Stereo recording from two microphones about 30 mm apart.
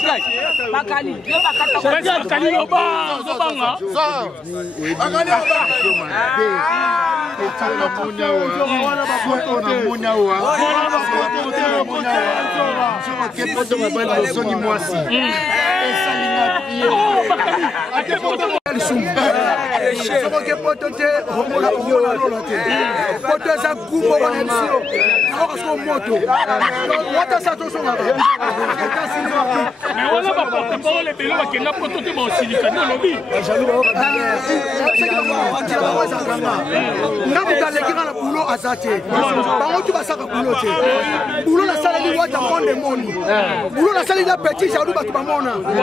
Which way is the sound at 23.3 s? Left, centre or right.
Centre.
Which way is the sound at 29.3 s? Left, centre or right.
Centre.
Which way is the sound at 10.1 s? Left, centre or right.
Centre.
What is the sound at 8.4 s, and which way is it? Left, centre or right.
A man's voice, left.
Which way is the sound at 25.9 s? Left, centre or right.
Right.